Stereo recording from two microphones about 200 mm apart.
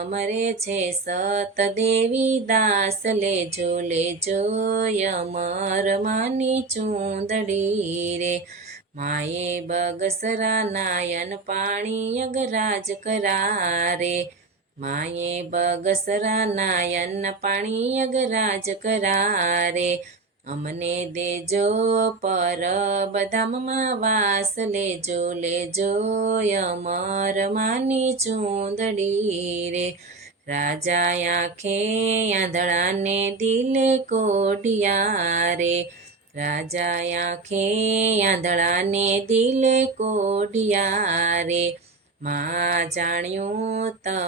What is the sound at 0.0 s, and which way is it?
Mantra, 35° right (ahead or behind).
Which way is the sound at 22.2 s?
35° right (ahead or behind).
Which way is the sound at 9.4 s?
35° right (ahead or behind).